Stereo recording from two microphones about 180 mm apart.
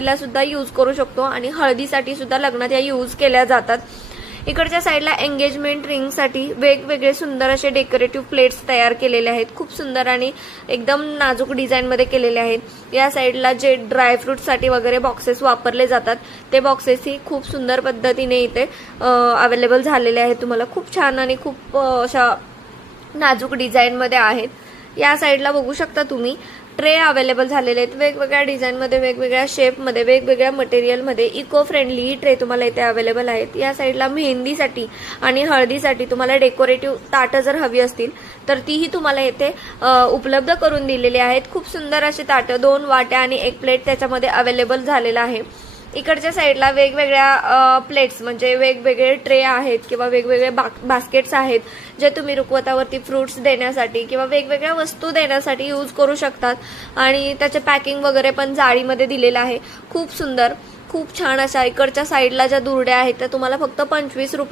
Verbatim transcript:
ला सुद्धा यूज करू शकतो आणि हळदीसाठी सुद्धा लग्नात या यूज केल्या जातात. इकडच्या साईडला एंगेजमेंट रिंगसाठी वेगवेगळे सुंदर असे डेकोरेटिव्ह प्लेट्स तयार केलेले आहेत. खूप सुंदर आणि एकदम नाजूक डिझाईन मध्ये केलेले आहेत. या साईडला जे ड्रायफ्रूट साठी वगैरे बॉक्सेस वापरले जातात ते बॉक्सेस ही खूप सुंदर पद्धतीने इथे अवेलेबल झालेले आहेत. तुम्हाला खूप छान आणि खूप अशा नाजूक डिझाईन मध्ये आहेत. या साईडला बघू शकता तुम्ही ट्रे अवेलेबल झालेले आहेत. वेगवेगळ्या डिझाईन मध्ये, वेगवेगळ्या शेप मध्ये, वेगवेगळ्या मटेरियल मध्ये इको फ्रेंडली ट्रे तुम्हाला इथे अवेलेबल आहेत. या साईडला मेहंदीसाठी आणि हळदीसाठी तुम्हाला डेकोरेटिव्ह ताटं जर हवी असतील तर तीही तुम्हाला इथे उपलब्ध करून दिलेली आहेत. खूप सुंदर असे ताटं, दोन वाट्या आणि एक प्लेट त्याच्यामध्ये अवेलेबल झालेला आहे. इकडच्या साईडला वेगवेगळ्या प्लेट्स म्हणजे वेगवेगळे ट्रे आहेत किंवा वेगवेगळे बास्केट्स आहेत जे तुम्ही रुखवतावरती फ्रुट्स देण्यासाठी किंवा वेगवेगळ्या वस्तू देण्यासाठी यूज करू शकतात. आणि त्याचे पॅकिंग वगैरे पण जाळीमध्ये दिलेलं आहे. खूप सुंदर, खूप छान अशा. इकडच्या साईडला ज्या दुरड्या आहेत त्या तुम्हाला फक्त पंचवीस रुपये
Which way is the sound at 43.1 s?
10° right (ahead or behind).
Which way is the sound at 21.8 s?
5° right (ahead or behind).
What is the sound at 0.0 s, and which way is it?
A woman's voice, 10° right (ahead or behind).